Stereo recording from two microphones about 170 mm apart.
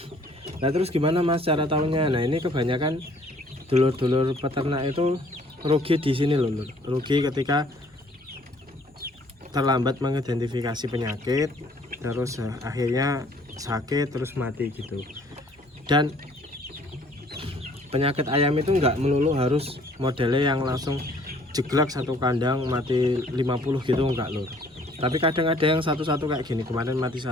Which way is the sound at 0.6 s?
35° right (ahead or behind).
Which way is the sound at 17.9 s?
35° right (ahead or behind).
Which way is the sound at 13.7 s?
20° right (ahead or behind).